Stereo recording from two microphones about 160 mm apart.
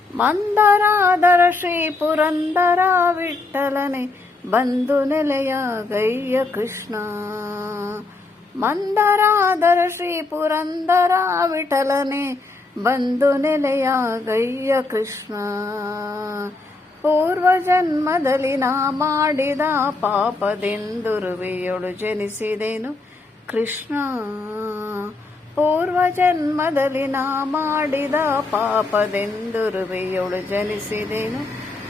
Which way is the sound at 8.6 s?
15° right (ahead or behind).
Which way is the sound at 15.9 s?
20° right (ahead or behind).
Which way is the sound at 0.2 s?
10° right (ahead or behind).